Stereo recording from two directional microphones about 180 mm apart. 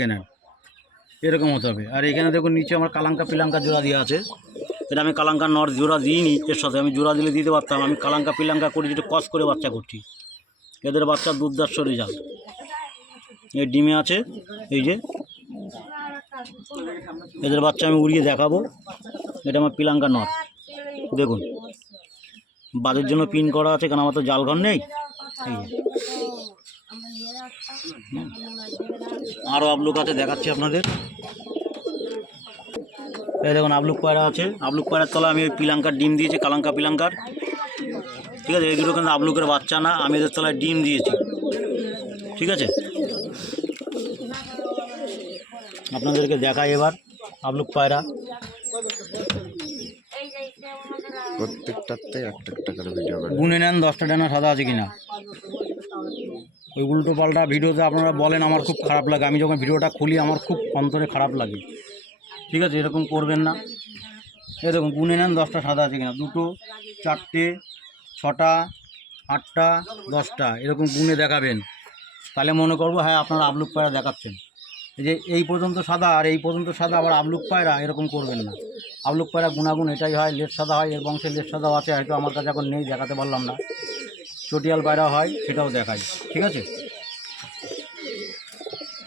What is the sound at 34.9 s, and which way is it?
A man's voice, 35° left (ahead or behind).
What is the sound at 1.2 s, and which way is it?
A man's voice, 70° left (ahead or behind).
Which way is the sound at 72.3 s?
45° left (ahead or behind).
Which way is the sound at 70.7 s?
55° left (ahead or behind).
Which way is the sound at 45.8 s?
40° left (ahead or behind).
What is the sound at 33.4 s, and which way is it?
A man's voice, 55° left (ahead or behind).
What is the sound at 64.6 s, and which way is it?
A man's voice, 35° left (ahead or behind).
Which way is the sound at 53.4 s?
65° left (ahead or behind).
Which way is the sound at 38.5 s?
40° left (ahead or behind).